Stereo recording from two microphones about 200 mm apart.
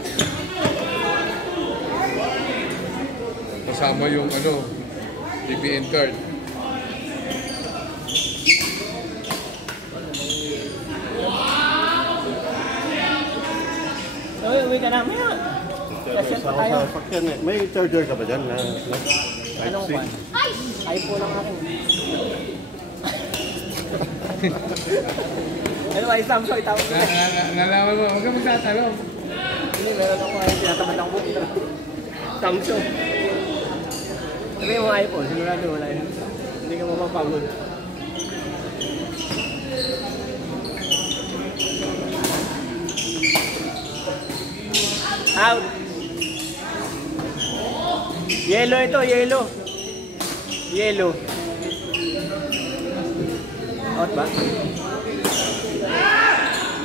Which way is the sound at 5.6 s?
45° left (ahead or behind).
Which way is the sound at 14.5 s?
25° right (ahead or behind).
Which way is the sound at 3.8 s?
50° left (ahead or behind).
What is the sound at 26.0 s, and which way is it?
Speech, 15° right (ahead or behind).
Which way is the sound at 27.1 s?
50° left (ahead or behind).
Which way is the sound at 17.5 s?
15° left (ahead or behind).